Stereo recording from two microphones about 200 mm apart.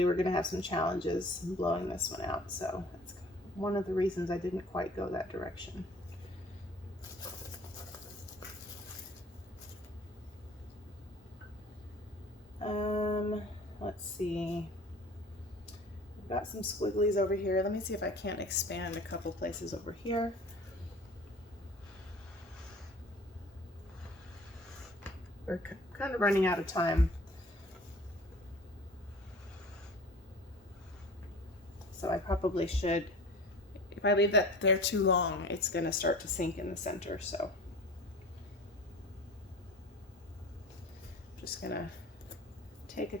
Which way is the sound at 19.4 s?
45° left (ahead or behind).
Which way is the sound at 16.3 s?
30° left (ahead or behind).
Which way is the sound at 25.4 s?
5° left (ahead or behind).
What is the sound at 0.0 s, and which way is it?
Speech, 25° left (ahead or behind).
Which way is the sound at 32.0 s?
25° left (ahead or behind).